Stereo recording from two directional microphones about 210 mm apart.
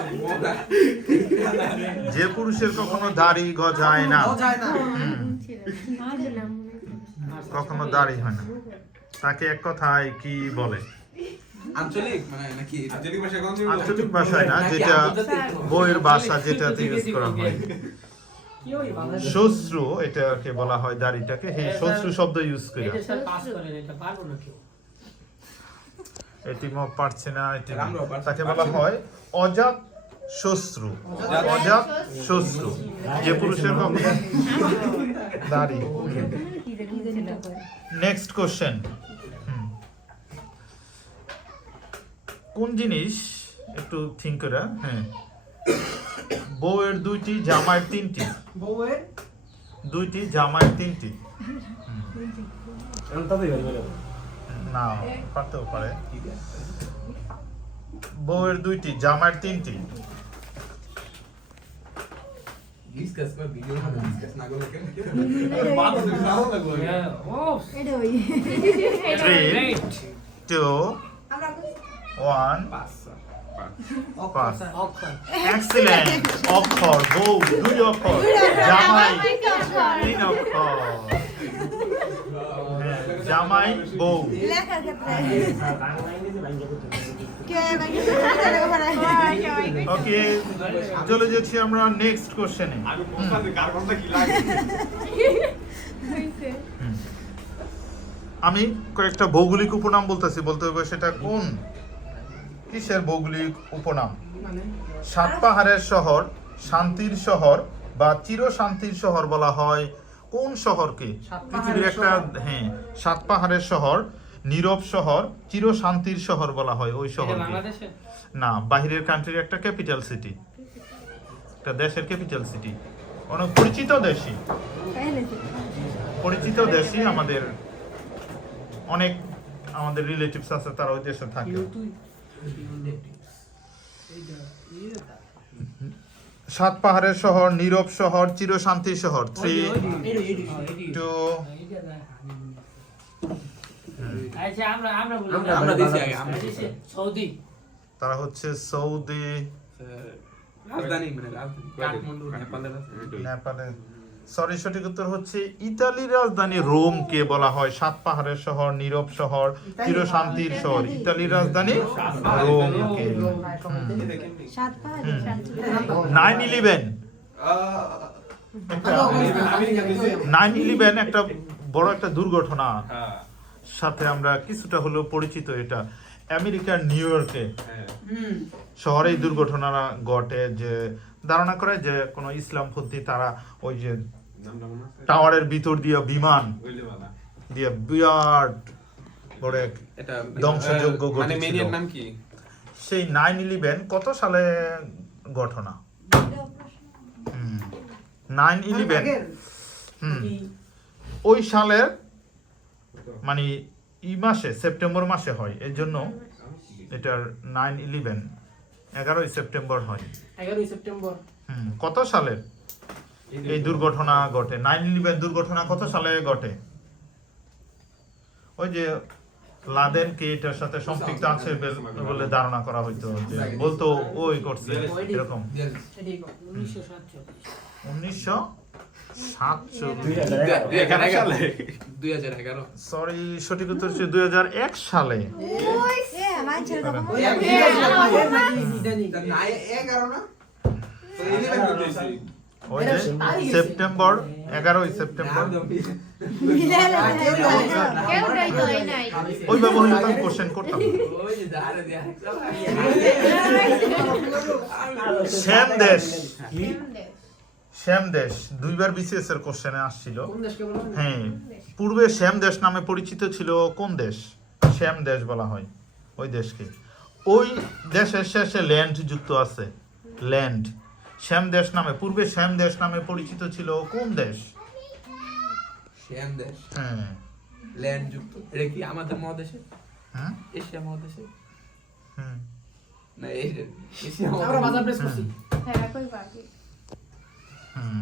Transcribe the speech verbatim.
যে পুরুষের কখনো দাড়ি গজায় না, কখনো দাড়ি হয় না, তাকে এক কথায় কি বলে? আঞ্চলিক মানে নাকি আঞ্চলিক ভাষা? আঞ্চলিক ভাষায় না, যেটা বইয়ের ভাষা যেটাতে ইউজ করা হয়। শ্বশ্রু এটাকে বলা হয় দাড়িটাকে। এই শ্বশ্রু শব্দ ইউজ করে এটিমও পারছে না। এটি তাকে বলা হয় অজাত শ্বশ্রু। অজাত শ্বশ্রু যে পুরুষের কখনো দাড়ি। নেক্সট কোশ্চেন, কোন জিনিস একটু থিঙ্ক করা। হ্যাঁ, বউয়ের দুইটি জামাইয়ের তিনটি। বউয়ের দুইটি জামাইয়ের তিনটি। না, পারতেও পারে। বউয়ের দুইটি জামাইয়ের তিনটি। ডিসকাস কর, ভিডিও না ডিসকাস না করলে কেন? বাদ দাও, নাও লাগো। ও এটা ওই three two one পাঁচ পাঁচ এক্সিলেন্ট। অক্ষর বউ দুই অক্ষর, জামাই তিন অক্ষর। জামাই বউ লেখা ক্ষেত্রে ওকে, চলে যাচ্ছি আমরা নেক্সট কোশ্চেনে। আমি কয়েকটা ভৌগোলিক উপনাম বলতেছি, বলতে হবে সেটা কোন কিসের ভৌগোলিক উপনাম। সাত পাহাড়ের শহর, শান্তির শহর বা চির শান্তির শহর বলা হয় কোন শহরকে? পৃথিবীর একটা, হ্যাঁ, সাত পাহাড়ের শহর, নীরব শহর, চির শান্তির শহর বলা হয় ওই শহরকে। না, বাহিরের কান্ট্রির একটা ক্যাপিটাল সিটি, একটা দেশের ক্যাপিটাল সিটি, অনেক পরিচিত দেশই, পরিচিত দেশই আমাদের অনেক আমাদের রিলেটিভস আছে, তারা ওই দেশে থাকে। সাত পাহাড়ের শহর, নীরব শহর, চির শান্তির শহর। থ্রি টু তারা হচ্ছে সৌদি, নেপালে। সরি, সঠিক উত্তর হচ্ছে ইতালির রাজধানী রোমকে বলা হয় সাত পাহাড়ের শহর, নীরব শহর, চির শান্তির শহর। ইতালির রাজধানী রোমকে। নাইন ইলেভেন নাইন ইলেভেন একটা বড় একটা দুর্ঘটনা সাথে আমরা কিছুটা হলেও পরিচিত। এটা আমেরিকার নিউ ইয়র্কে শহরে এই দুর্ঘটনা ঘটে, যে ধারণা করে যে কোনো ইসলামপন্থী তারা ওই যে টাওয়ারের ভিতর দিয়ে বিমান দিয়ে বিরাট বড় এক ধ্বংসযজ্ঞ ঘটেছিল। সেই নাইন ইলেভেন কত সালে ঘটনা? নাইন ইলেভেন হম ওই সালের মানে এই মাসে সেপ্টেম্বর মাসে হয়, এর জন্য এটার নাইন ইলেভেন এগারোই সেপ্টেম্বর হয়। এগারোই সেপ্টেম্বর হুম কত সালের এই দুর্ঘটনা ঘটে? নাইন ইলেভেন দুর্ঘটনা কত সালে ঘটে? ওই যে লাদেন কে এটার সাথে সম্পৃক্ত আছে বলে ধারণা করা হইতো, যে বলতো ওই করছে এরকম। উনিশশো সরি সঠিক উত্তর হচ্ছে দুই হাজার এক সালে। সেপ্টেম্বর এগারোই সেপ্টেম্বর ওইভাবে হলে তো আমি কোশ্চেন করতাম। শ্যাম দেশ শ্যাম দেশ দুইবার বিসিএস এর কোশ্চেনে আসছিল। হ্যাঁ, পূর্বে শ্যাম দেশ নামে পরিচিত ছিল কোন দেশ? শ্যাম দেশ বলা হয় ওই দেশকে। ওই দেশের শেষে ল্যান্ড যুক্ত আছে, ল্যান্ড। শ্যাম দেশ নামে পূর্বে শ্যাম দেশ নামে পরিচিত ছিল কোন দেশ? শ্যাম দেশ, হ্যাঁ, ল্যান্ড যুক্ত। এটা কি আমাদের মহাদেশে? হ্যাঁ, এশিয়া মহাদেশে। হুম না, এই এশিয়া আমরা বাজার প্রেস করছি। হ্যাঁ, কই বাকি হুম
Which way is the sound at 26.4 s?
10° left (ahead or behind).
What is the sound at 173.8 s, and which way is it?
A man's voice, 10° left (ahead or behind).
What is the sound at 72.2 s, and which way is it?
Speech, centre (ahead or behind).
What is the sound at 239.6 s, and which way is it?
Speech, 40° right (ahead or behind).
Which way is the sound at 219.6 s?
10° left (ahead or behind).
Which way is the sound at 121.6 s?
5° left (ahead or behind).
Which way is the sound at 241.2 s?
40° right (ahead or behind).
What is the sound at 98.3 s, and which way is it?
A man's voice, 15° left (ahead or behind).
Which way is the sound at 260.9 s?
5° left (ahead or behind).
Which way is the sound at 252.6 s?
Centre (ahead or behind).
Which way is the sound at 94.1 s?
Centre (ahead or behind).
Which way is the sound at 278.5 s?
5° left (ahead or behind).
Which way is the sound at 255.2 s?
15° left (ahead or behind).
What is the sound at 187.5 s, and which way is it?
Speech, 15° left (ahead or behind).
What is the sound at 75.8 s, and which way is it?
A man's voice, 5° left (ahead or behind).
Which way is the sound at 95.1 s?
Centre (ahead or behind).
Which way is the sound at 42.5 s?
5° left (ahead or behind).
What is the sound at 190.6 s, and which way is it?
A man's voice, centre (ahead or behind).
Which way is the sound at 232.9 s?
15° left (ahead or behind).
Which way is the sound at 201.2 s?
Centre (ahead or behind).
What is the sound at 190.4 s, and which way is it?
Speech, 15° left (ahead or behind).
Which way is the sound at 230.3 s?
Centre (ahead or behind).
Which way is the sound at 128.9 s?
10° left (ahead or behind).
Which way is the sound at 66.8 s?
Centre (ahead or behind).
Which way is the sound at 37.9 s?
Centre (ahead or behind).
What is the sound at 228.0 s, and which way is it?
Speech, 15° left (ahead or behind).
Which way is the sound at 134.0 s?
15° left (ahead or behind).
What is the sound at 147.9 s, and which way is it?
A man's voice, 20° left (ahead or behind).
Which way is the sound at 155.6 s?
15° left (ahead or behind).